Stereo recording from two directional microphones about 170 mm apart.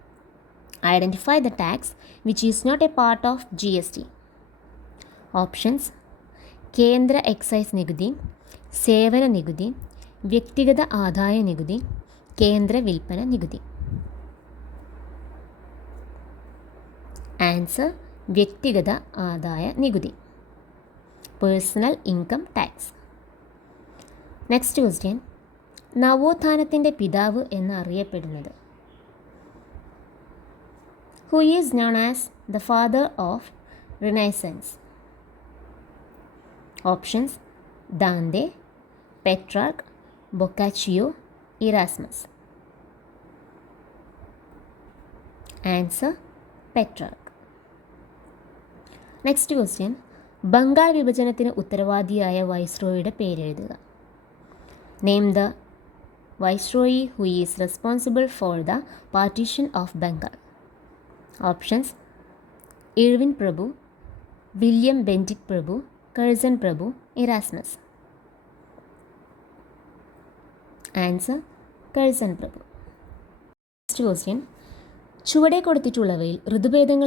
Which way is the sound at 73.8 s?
35° left (ahead or behind).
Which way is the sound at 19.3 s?
45° left (ahead or behind).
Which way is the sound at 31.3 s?
40° left (ahead or behind).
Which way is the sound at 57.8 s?
35° left (ahead or behind).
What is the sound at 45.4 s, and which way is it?
Speech, 50° left (ahead or behind).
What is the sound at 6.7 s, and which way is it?
Speech, 45° left (ahead or behind).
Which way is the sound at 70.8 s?
50° left (ahead or behind).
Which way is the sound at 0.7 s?
45° left (ahead or behind).